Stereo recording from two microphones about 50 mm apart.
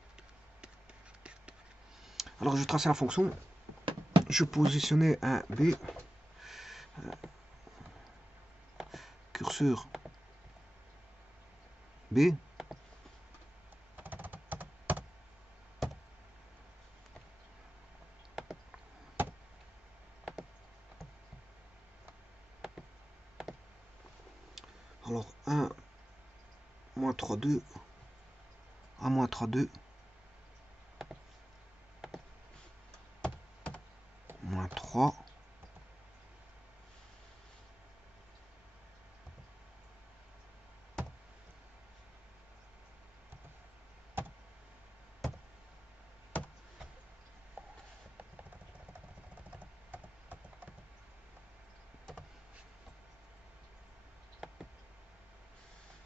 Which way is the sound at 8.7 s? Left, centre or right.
Centre.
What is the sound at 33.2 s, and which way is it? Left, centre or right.
Computer keyboard, left.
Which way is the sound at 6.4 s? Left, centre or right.
Centre.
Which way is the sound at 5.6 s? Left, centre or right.
Centre.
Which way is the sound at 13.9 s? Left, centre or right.
Right.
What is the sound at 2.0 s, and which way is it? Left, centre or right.
Speech, centre.